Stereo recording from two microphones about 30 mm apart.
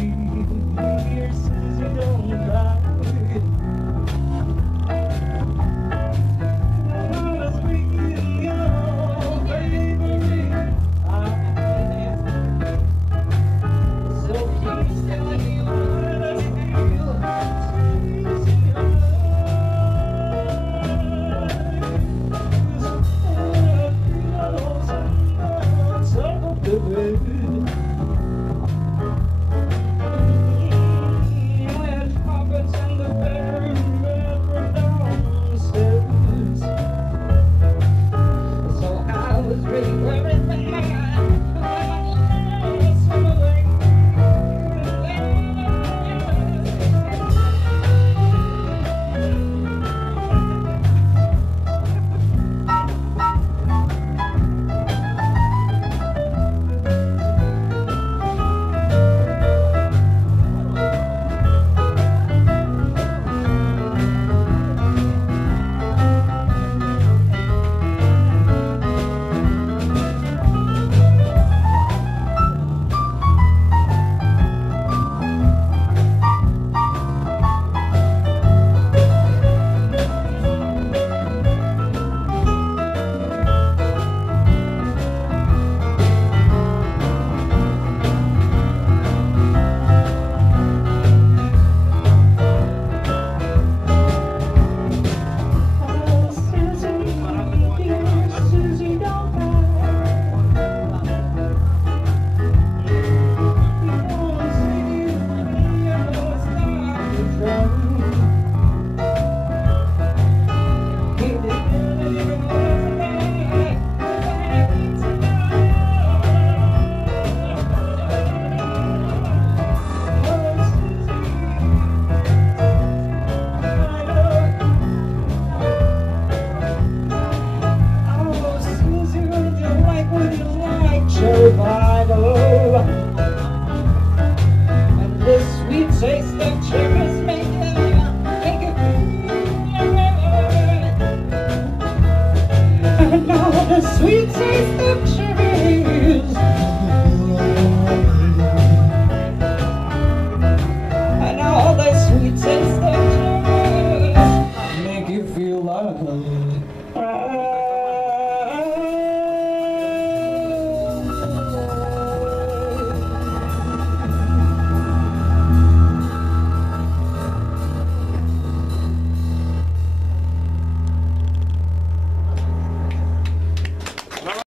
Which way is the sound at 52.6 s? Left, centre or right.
Centre.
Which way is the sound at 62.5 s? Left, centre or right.
Centre.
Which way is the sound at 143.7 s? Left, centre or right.
Centre.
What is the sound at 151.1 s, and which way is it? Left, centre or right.
Music, right.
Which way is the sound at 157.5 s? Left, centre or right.
Centre.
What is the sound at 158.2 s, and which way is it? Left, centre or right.
Music, centre.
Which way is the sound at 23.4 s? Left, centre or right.
Centre.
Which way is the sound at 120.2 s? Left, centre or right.
Centre.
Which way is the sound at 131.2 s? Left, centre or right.
Centre.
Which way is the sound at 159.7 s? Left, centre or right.
Centre.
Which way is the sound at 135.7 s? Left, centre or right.
Centre.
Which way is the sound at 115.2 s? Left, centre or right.
Centre.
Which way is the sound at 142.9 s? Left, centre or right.
Centre.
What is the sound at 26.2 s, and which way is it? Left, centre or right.
Music, centre.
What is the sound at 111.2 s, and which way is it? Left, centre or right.
Music, centre.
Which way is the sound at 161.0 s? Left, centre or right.
Centre.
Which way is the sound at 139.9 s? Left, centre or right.
Centre.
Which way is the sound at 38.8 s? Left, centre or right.
Centre.